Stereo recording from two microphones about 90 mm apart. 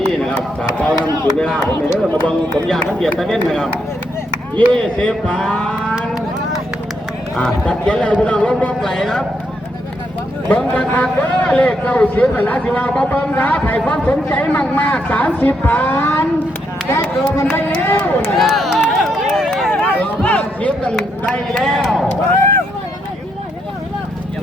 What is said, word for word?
นี่นะครับสาเป้านำจุดเวลาผมเลยเด้อมาบังผมยาทั้งเกียรติตะเว้นนะครับยี่สิบผ่านอ่ะจัดเขียนแล้วพี่น้องลงบล็อกไหลครับเบิ้งกันทางเด้อเลขเก้าสิบขนาดสิว่าเบิ้งครับให้ความสนใจมากๆสามสิบผ่านแก้เกิดมันได้แล้วนะครับเราผ่านเสียบกันได้แล้ว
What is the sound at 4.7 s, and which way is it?
Speech, 10° left (ahead or behind).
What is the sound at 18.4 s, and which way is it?
Run, centre (ahead or behind).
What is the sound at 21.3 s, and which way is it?
Speech, 5° left (ahead or behind).